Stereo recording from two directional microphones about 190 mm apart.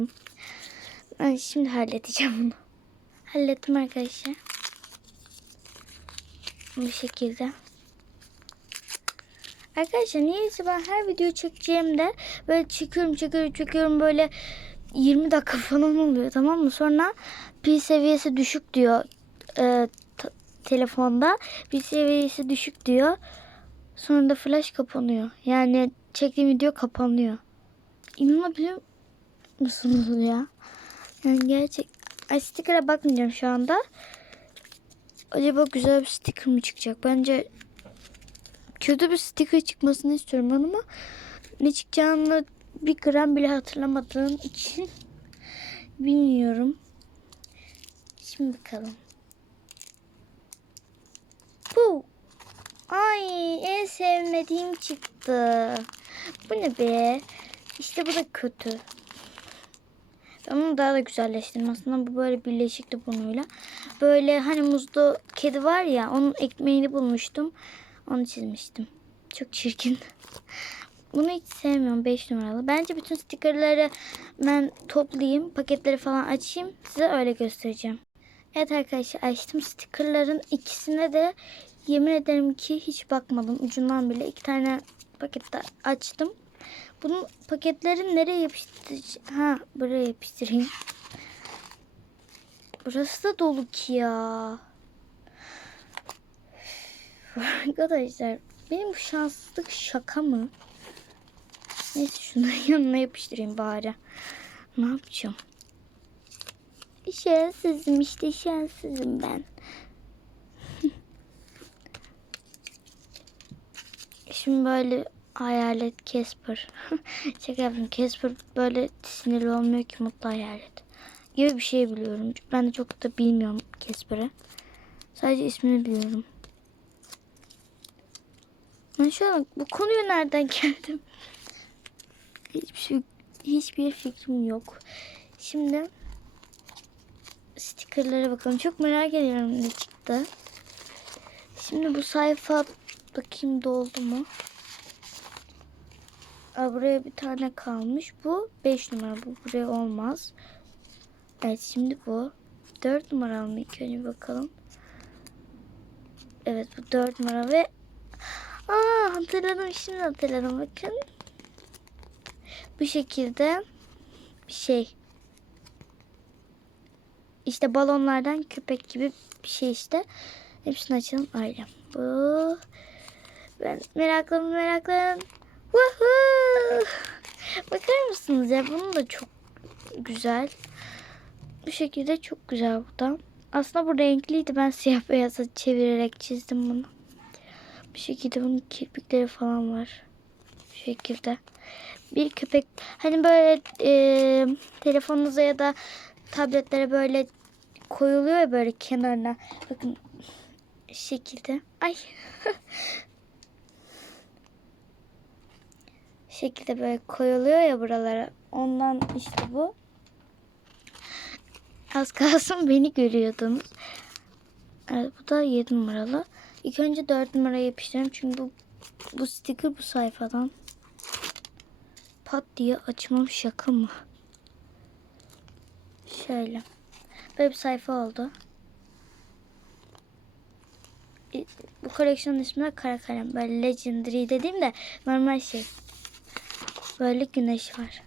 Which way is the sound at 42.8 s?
20° left (ahead or behind).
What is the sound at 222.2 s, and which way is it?
Speech, 30° right (ahead or behind).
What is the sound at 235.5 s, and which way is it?
Crumpling, 15° left (ahead or behind).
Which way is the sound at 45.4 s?
20° right (ahead or behind).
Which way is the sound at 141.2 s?
10° right (ahead or behind).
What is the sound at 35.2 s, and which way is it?
A woman's voice, 35° left (ahead or behind).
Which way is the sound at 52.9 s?
5° right (ahead or behind).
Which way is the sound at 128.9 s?
45° left (ahead or behind).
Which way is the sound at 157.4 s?
5° right (ahead or behind).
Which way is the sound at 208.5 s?
25° left (ahead or behind).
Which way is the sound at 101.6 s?
15° right (ahead or behind).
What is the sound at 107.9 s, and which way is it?
Speech, centre (ahead or behind).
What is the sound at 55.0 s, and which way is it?
Speech, 10° left (ahead or behind).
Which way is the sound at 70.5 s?
Centre (ahead or behind).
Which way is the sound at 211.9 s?
5° right (ahead or behind).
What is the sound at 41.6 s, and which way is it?
Speech, 35° left (ahead or behind).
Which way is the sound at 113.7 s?
15° right (ahead or behind).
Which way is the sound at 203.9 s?
15° left (ahead or behind).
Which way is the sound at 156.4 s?
5° right (ahead or behind).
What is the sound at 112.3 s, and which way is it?
Biting, 25° left (ahead or behind).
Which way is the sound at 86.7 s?
35° right (ahead or behind).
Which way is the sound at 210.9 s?
5° right (ahead or behind).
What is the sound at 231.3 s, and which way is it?
Oink, 5° right (ahead or behind).